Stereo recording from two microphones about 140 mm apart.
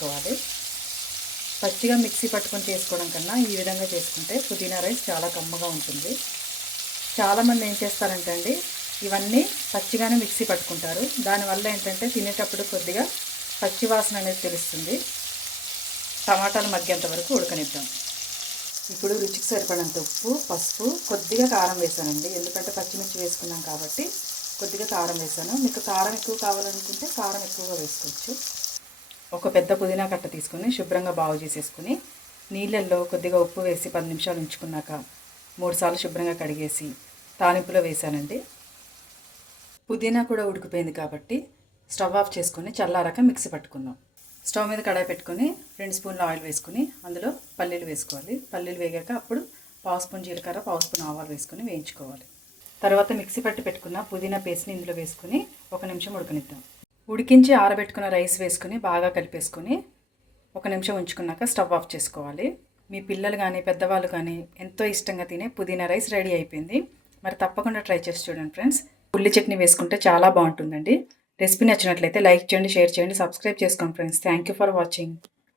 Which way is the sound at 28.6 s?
55° right (ahead or behind).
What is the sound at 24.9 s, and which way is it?
Speech, 20° right (ahead or behind).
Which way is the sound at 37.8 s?
5° right (ahead or behind).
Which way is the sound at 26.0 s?
20° right (ahead or behind).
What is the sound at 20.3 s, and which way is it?
Frying, 20° right (ahead or behind).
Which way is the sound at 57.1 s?
5° right (ahead or behind).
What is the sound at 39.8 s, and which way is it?
Speech, centre (ahead or behind).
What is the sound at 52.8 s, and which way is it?
Speech, 15° right (ahead or behind).